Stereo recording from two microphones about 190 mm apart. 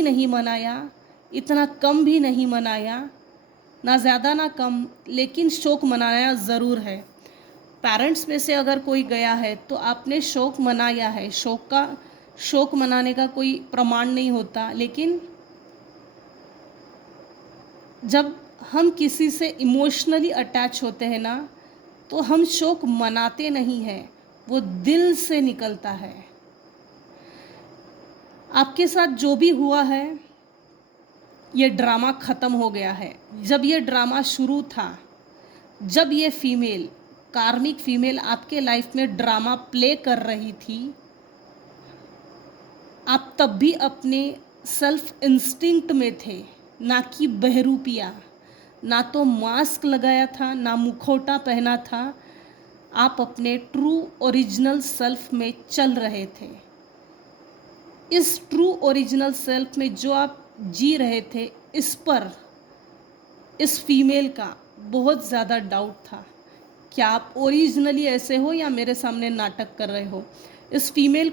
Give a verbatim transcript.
नहीं मनाया, इतना कम भी नहीं मनाया, ना ज़्यादा ना कम, लेकिन शोक मनाया ज़रूर है। पेरेंट्स में से अगर कोई गया है तो आपने शोक मनाया है। शोक का शोक मनाने का कोई प्रमाण नहीं होता, लेकिन जब हम किसी से इमोशनली अटैच होते हैं ना, तो हम शोक मनाते नहीं हैं, वो दिल से निकलता है। आपके साथ जो भी हुआ है, ये ड्रामा ख़त्म हो गया है। जब ये ड्रामा शुरू था, जब ये फीमेल, कार्मिक फीमेल आपके लाइफ में ड्रामा प्ले कर रही थी, आप तब भी अपने सेल्फ इंस्टिंक्ट में थे, ना कि बहरूपिया। ना तो मास्क लगाया था, ना मुखौटा पहना था, आप अपने ट्रू ओरिजिनल सेल्फ में चल रहे थे। इस ट्रू ओरिजिनल सेल्फ में जो आप जी रहे थे, इस पर इस फीमेल का बहुत ज़्यादा डाउट था, क्या आप ओरिजिनली ऐसे हो या मेरे सामने नाटक कर रहे हो। इस फीमेल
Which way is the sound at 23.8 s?
55° right (ahead or behind).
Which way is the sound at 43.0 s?
50° right (ahead or behind).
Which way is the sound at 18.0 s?
50° right (ahead or behind).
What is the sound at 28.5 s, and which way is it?
A woman's voice, 55° right (ahead or behind).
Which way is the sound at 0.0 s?
50° right (ahead or behind).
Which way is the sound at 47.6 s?
50° right (ahead or behind).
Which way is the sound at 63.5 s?
50° right (ahead or behind).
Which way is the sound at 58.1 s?
50° right (ahead or behind).